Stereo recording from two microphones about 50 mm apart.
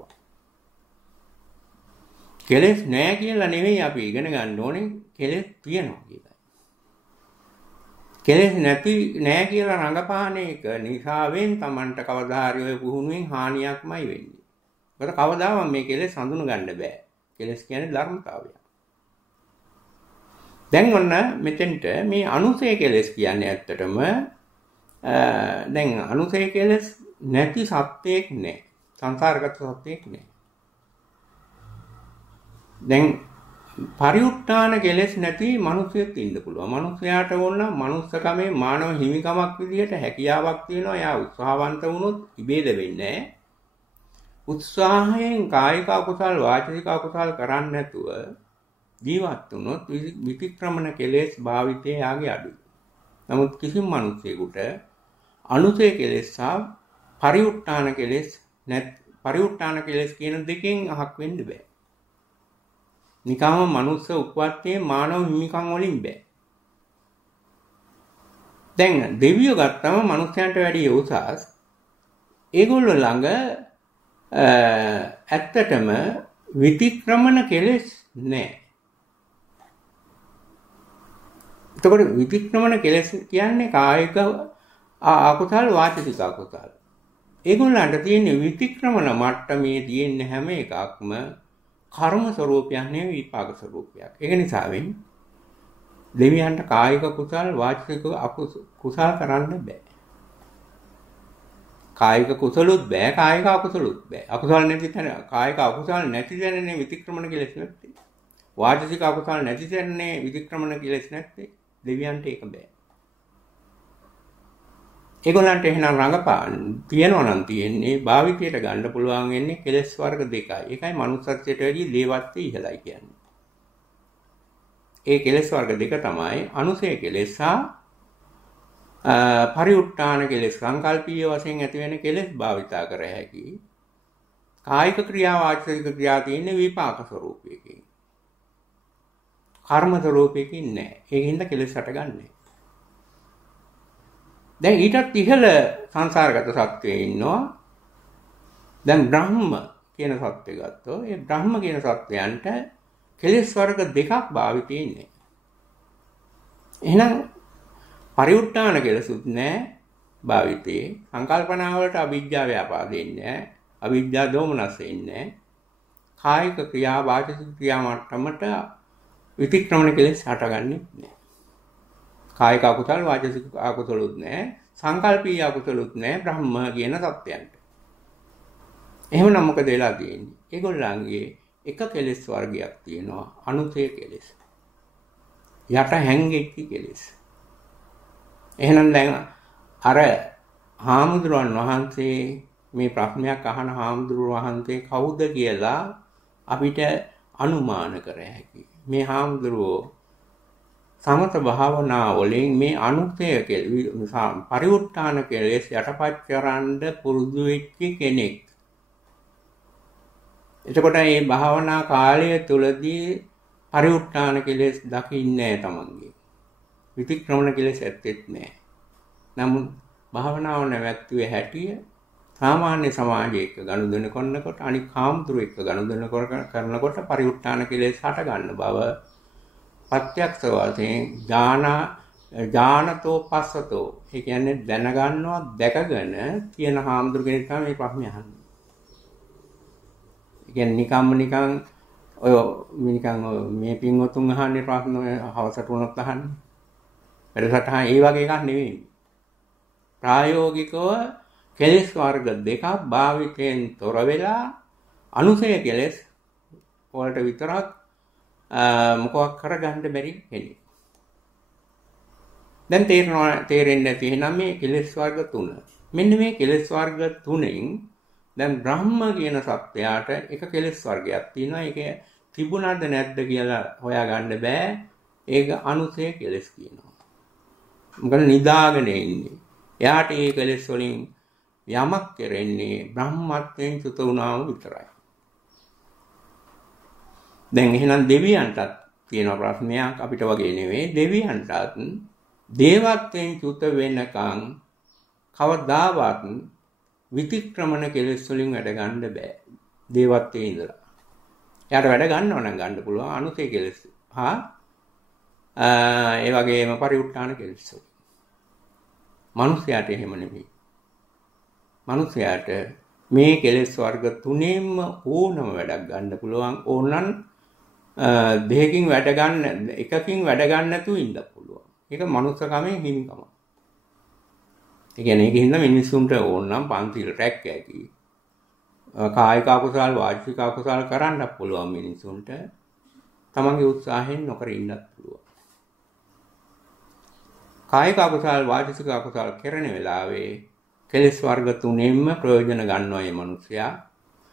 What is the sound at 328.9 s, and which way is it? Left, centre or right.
Speech, right.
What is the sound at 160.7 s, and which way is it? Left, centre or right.
Speech, right.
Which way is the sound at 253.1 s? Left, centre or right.
Centre.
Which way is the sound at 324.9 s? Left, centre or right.
Right.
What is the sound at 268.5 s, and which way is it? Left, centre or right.
Speech, right.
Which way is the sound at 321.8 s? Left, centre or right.
Right.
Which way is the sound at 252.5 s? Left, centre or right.
Right.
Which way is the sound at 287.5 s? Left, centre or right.
Right.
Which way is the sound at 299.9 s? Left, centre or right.
Right.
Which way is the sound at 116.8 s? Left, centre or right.
Right.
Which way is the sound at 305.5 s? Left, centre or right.
Right.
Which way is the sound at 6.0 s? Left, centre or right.
Right.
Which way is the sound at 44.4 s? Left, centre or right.
Right.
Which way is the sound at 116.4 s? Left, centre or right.
Centre.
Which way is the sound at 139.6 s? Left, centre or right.
Right.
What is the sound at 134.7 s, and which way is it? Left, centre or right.
Speech, right.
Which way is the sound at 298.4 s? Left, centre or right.
Right.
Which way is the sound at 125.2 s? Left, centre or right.
Right.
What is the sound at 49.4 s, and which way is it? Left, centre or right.
Speech, centre.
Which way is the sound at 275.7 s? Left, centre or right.
Right.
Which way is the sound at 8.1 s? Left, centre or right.
Right.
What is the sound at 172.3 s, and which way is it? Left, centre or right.
Speech, right.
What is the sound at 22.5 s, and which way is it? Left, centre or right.
Speech, right.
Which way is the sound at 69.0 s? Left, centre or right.
Centre.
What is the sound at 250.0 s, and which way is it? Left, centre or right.
Speech, right.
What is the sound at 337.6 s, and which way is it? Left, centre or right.
Speech, right.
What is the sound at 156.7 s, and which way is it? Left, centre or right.
Speech, right.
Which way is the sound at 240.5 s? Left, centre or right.
Right.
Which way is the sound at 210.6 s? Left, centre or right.
Right.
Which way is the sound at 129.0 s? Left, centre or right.
Right.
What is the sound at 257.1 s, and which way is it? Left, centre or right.
Speech, right.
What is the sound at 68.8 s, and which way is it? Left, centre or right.
Speech, right.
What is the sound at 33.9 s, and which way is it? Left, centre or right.
Speech, right.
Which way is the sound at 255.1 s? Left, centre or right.
Right.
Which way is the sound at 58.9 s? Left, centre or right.
Right.